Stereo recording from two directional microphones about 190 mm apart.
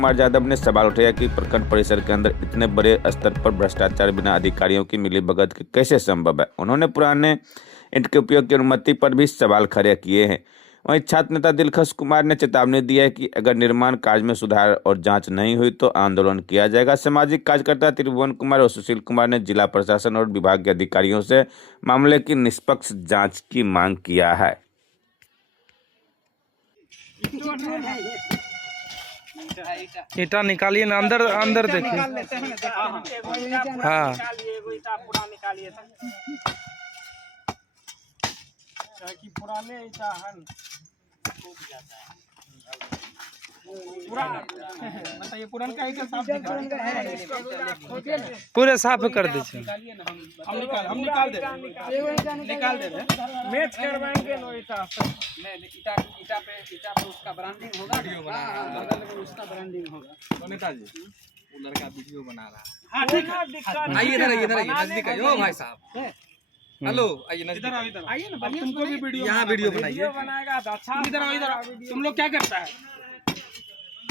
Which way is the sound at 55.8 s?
10° left (ahead or behind).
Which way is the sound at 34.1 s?
15° left (ahead or behind).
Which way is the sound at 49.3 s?
20° left (ahead or behind).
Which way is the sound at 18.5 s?
30° left (ahead or behind).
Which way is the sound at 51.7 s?
5° left (ahead or behind).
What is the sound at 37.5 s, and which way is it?
Music, 15° left (ahead or behind).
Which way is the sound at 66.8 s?
65° left (ahead or behind).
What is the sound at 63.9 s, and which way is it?
A man's voice, 70° left (ahead or behind).